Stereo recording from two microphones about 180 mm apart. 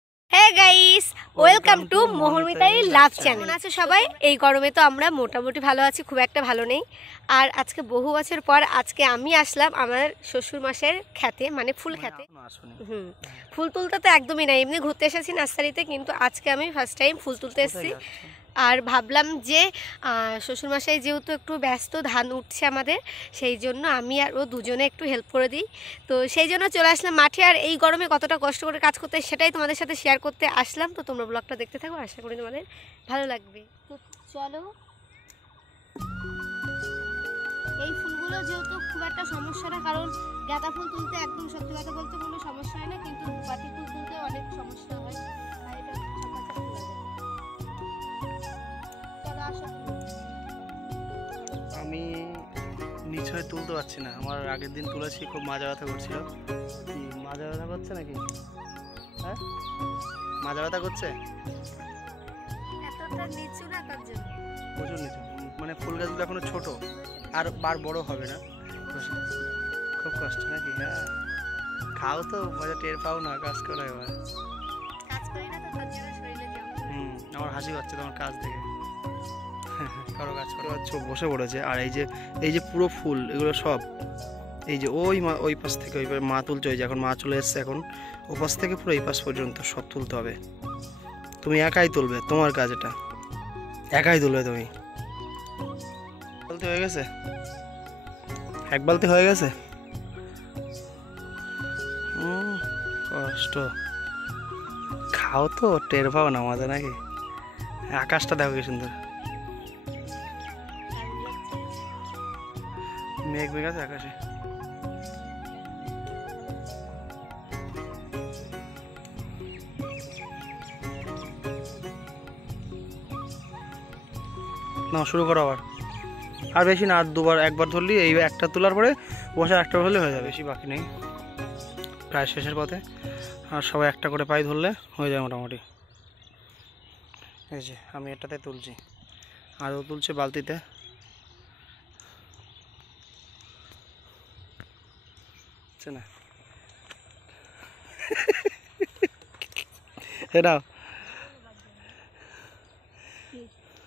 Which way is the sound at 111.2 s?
Centre (ahead or behind).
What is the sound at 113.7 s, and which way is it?
Speech, centre (ahead or behind).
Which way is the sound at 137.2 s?
5° right (ahead or behind).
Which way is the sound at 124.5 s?
Centre (ahead or behind).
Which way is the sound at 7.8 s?
20° left (ahead or behind).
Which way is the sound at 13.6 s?
5° right (ahead or behind).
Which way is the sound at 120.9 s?
Centre (ahead or behind).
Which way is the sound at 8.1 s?
Centre (ahead or behind).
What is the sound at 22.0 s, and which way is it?
Speech, centre (ahead or behind).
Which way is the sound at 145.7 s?
10° right (ahead or behind).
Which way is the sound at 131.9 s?
5° right (ahead or behind).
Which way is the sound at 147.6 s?
5° right (ahead or behind).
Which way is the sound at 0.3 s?
Centre (ahead or behind).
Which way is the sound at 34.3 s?
35° right (ahead or behind).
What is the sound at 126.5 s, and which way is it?
Speech, 10° right (ahead or behind).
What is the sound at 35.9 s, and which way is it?
Music, centre (ahead or behind).